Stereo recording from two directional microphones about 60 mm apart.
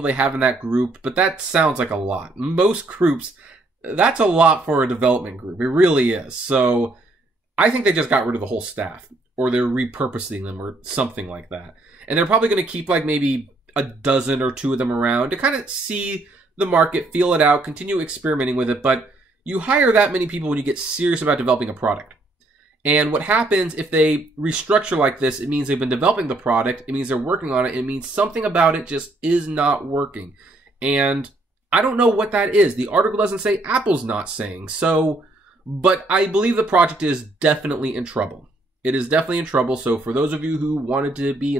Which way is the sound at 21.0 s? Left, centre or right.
Right.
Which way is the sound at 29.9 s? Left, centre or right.
Right.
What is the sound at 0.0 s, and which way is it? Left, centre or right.
Speech, right.